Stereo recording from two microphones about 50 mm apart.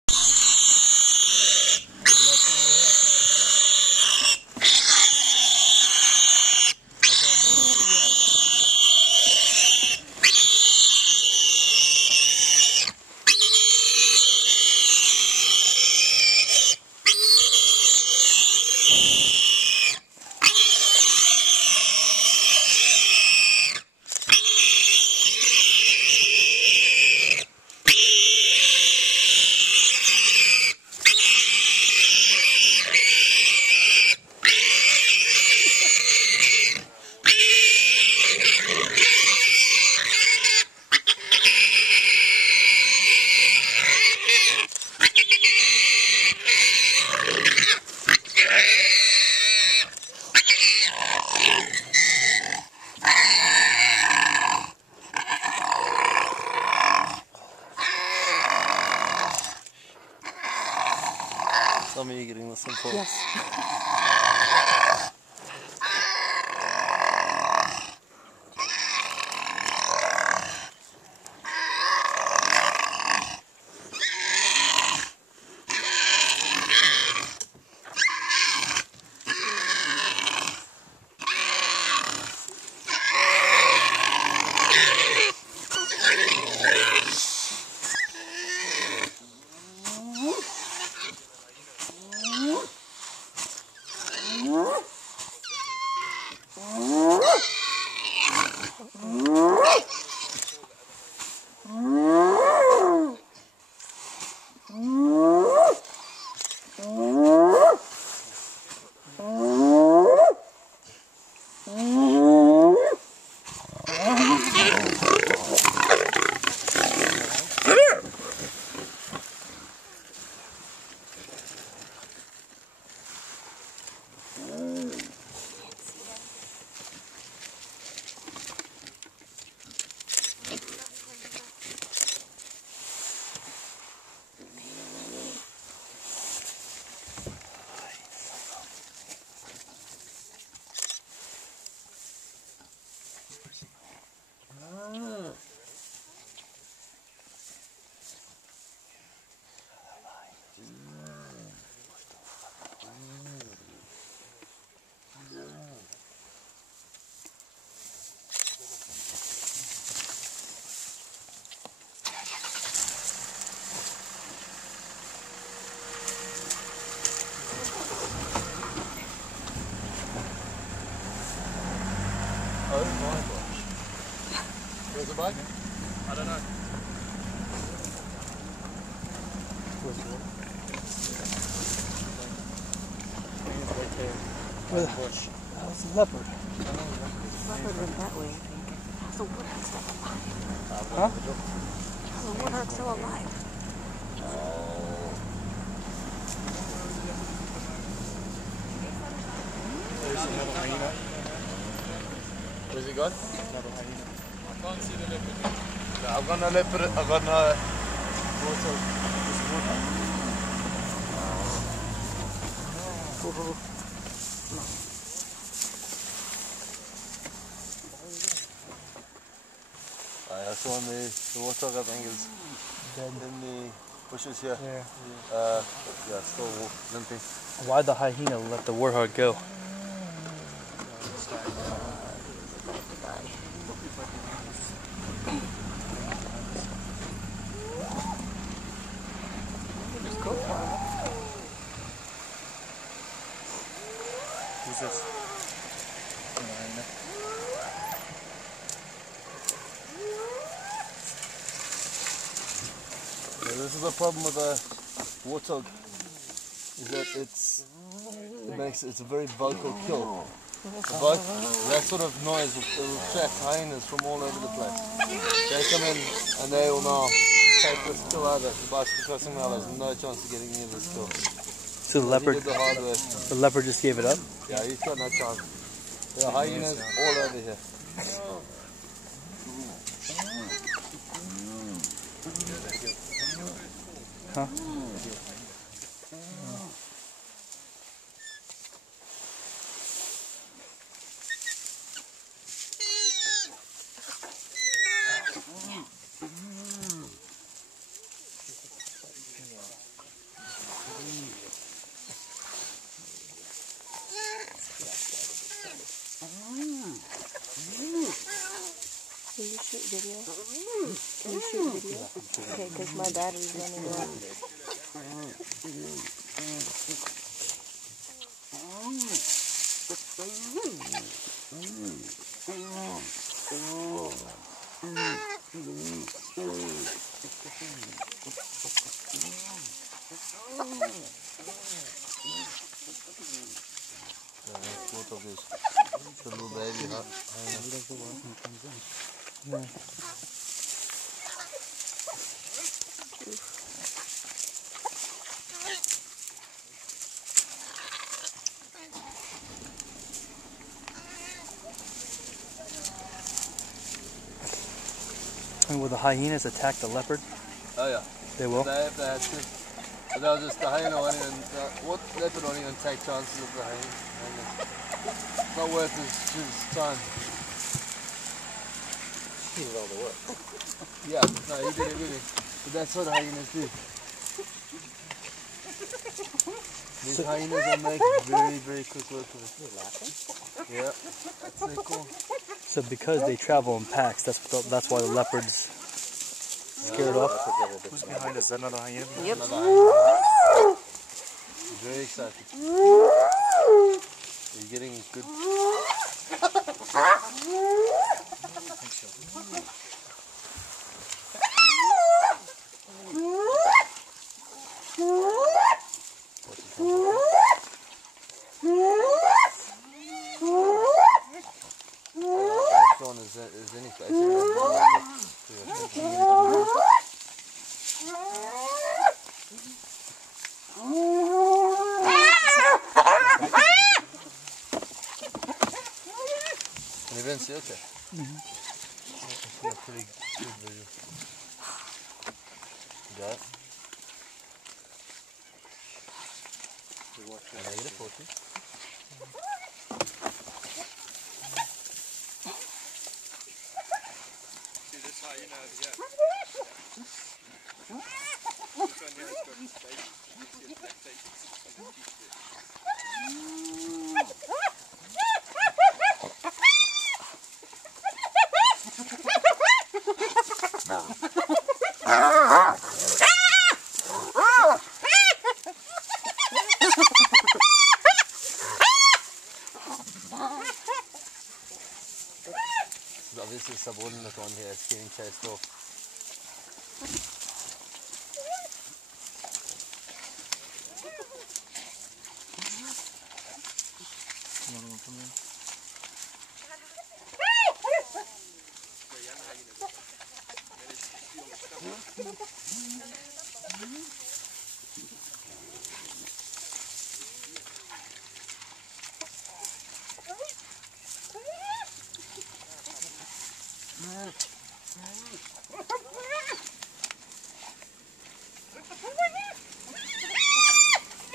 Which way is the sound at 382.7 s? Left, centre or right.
Left.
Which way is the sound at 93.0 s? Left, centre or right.
Centre.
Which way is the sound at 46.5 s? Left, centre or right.
Centre.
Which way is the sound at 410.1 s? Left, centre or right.
Centre.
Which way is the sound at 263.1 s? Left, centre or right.
Right.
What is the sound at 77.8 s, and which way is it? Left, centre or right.
Pig, centre.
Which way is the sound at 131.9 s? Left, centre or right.
Left.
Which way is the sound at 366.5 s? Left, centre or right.
Left.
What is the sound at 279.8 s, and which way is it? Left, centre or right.
Bird, centre.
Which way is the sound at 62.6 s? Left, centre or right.
Centre.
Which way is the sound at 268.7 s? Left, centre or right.
Right.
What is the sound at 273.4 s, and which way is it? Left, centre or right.
Speech, left.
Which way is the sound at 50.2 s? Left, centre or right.
Centre.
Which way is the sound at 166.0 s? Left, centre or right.
Centre.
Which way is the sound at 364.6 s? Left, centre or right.
Left.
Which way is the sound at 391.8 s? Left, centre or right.
Centre.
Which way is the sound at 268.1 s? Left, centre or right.
Right.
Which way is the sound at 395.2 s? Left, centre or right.
Centre.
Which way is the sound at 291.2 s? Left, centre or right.
Centre.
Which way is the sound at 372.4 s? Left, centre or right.
Centre.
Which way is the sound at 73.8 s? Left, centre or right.
Centre.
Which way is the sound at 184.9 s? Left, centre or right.
Left.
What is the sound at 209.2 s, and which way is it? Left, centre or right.
Vehicle, right.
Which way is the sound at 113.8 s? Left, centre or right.
Centre.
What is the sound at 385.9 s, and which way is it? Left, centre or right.
Bird, centre.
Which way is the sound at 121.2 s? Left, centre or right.
Centre.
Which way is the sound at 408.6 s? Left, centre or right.
Centre.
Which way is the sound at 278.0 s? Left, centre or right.
Left.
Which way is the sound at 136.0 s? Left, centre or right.
Left.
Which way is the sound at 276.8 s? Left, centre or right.
Centre.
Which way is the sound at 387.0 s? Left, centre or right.
Centre.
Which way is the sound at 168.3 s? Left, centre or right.
Centre.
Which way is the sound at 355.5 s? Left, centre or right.
Left.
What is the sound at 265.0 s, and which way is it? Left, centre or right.
Speech, centre.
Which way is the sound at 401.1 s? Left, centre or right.
Centre.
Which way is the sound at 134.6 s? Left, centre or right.
Left.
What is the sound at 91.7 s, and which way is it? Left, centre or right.
Roaring cats, centre.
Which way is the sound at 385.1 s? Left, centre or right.
Left.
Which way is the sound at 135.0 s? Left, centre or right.
Left.